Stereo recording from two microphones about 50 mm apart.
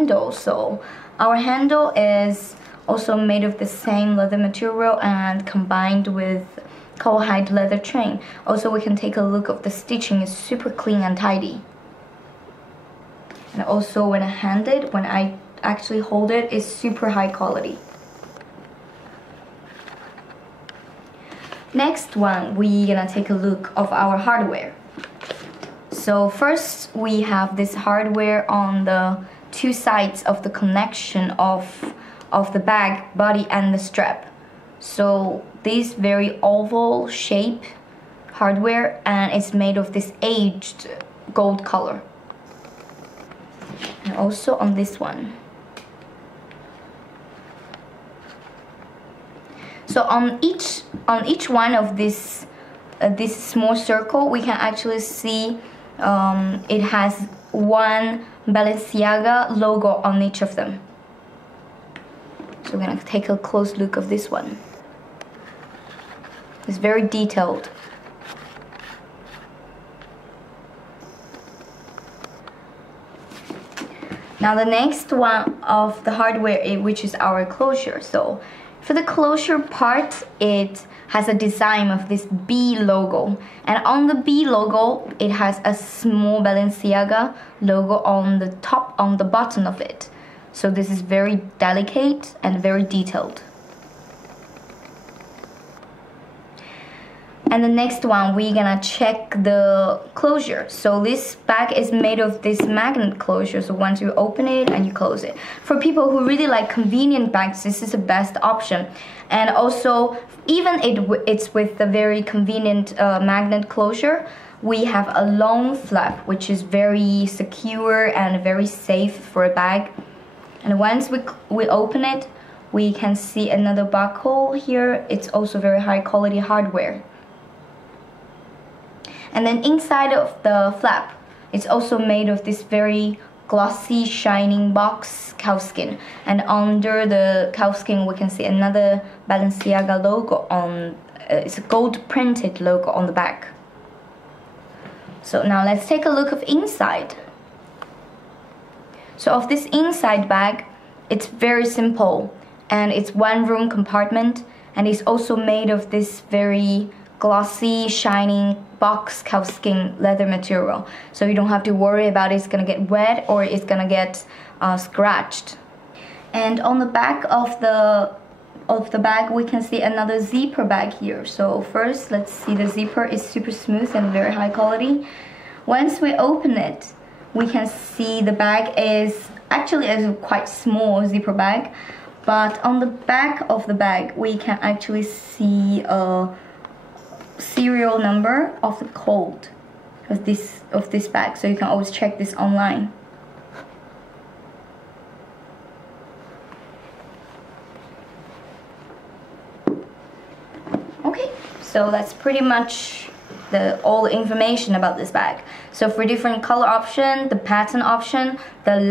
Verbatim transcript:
handle. So our handle is also made of the same leather material and combined with cowhide leather trim. Also, we can take a look of the stitching. Is super clean and tidy. And also when I hand it, when I actually hold it, it's super high quality. Next one, we're gonna take a look of our hardware. So first we have this hardware on the two sides of the connection of of the bag body and the strap. So this very oval shape hardware, and it's made of this aged gold color. And also on this one. So on each on each one of this uh, this small circle, we can actually see um, it has one Balenciaga logo on each of them. So we're gonna take a close look of this one. It's very detailed. Now the next one of the hardware, which is our closure. So for the closure part, it has a design of this B logo, and on the B logo it has a small Balenciaga logo on the top, on the bottom of it. So this is very delicate and very detailed. And the next one, we're gonna check the closure. So this bag is made of this magnet closure. So once you open it and you close it. For people who really like convenient bags, this is the best option. And also, even it it's with the very convenient uh, magnet closure, we have a long flap, which is very secure and very safe for a bag. And once we we open it, we can see another buckle here. It's also very high quality hardware. And then inside of the flap, it's also made of this very glossy, shining box calfskin. And under the calfskin, we can see another Balenciaga logo on, uh, it's a gold printed logo on the back. So now let's take a look of inside. So of this inside bag, it's very simple. And it's one room compartment. And it's also made of this very glossy, shining box calfskin leather material, so you don't have to worry about it's gonna get wet or it's gonna get uh, scratched. And on the back of the of the bag, we can see another zipper bag here. So first, let's see, the zipper is super smooth and very high quality. Once we open it, we can see the bag is actually a quite small zipper bag, but on the back of the bag, we can actually see a serial number of the code of this of this bag, so you can always check this online. Okay, so that's pretty much the all the information about this bag. So for different color option, the pattern option, the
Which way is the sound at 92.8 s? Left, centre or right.
Centre.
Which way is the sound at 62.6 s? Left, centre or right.
Centre.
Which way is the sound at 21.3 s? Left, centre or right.
Centre.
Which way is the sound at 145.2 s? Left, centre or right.
Centre.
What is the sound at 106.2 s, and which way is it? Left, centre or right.
A woman's voice, centre.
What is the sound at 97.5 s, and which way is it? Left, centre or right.
A woman's voice, centre.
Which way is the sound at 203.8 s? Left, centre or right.
Centre.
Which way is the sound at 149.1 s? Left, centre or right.
Centre.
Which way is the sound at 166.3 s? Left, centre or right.
Right.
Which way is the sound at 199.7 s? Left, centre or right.
Centre.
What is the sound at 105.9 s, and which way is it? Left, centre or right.
A woman's voice, left.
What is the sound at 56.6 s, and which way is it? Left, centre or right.
A woman's voice, centre.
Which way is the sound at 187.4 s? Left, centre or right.
Right.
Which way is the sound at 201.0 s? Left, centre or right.
Centre.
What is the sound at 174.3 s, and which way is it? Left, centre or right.
A woman's voice, centre.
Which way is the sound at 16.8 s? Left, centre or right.
Left.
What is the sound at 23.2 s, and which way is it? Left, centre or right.
Speech, centre.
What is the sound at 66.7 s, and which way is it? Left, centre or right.
A woman's voice, centre.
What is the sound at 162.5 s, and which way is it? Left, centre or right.
A woman's voice, centre.